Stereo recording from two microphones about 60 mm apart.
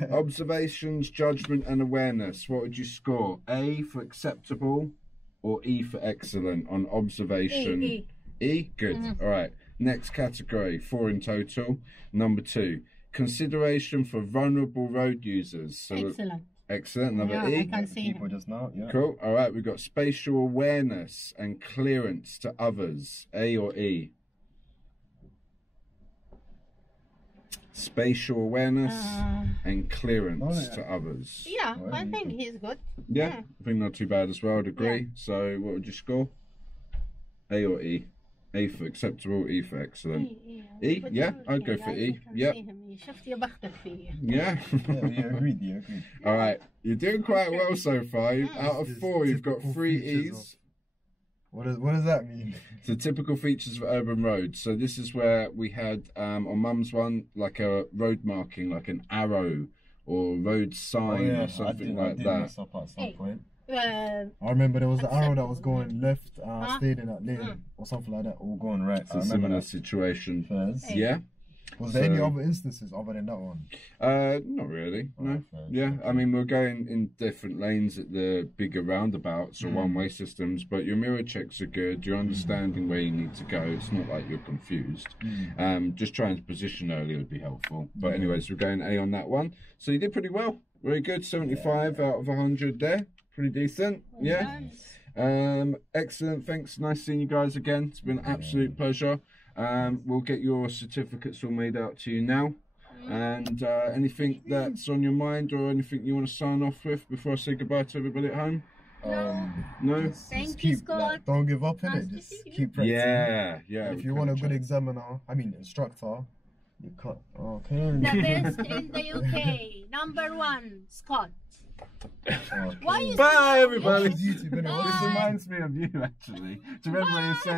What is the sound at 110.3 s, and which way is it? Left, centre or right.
Speech, centre.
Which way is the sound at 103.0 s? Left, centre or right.
Centre.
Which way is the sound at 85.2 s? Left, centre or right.
Centre.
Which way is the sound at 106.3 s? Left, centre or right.
Left.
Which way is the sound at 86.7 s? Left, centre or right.
Left.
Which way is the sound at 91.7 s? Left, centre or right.
Left.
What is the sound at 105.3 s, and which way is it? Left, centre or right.
Speech, left.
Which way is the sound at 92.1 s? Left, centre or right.
Left.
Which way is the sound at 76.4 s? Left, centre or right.
Left.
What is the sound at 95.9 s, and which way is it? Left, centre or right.
Speech, left.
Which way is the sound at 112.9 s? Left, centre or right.
Left.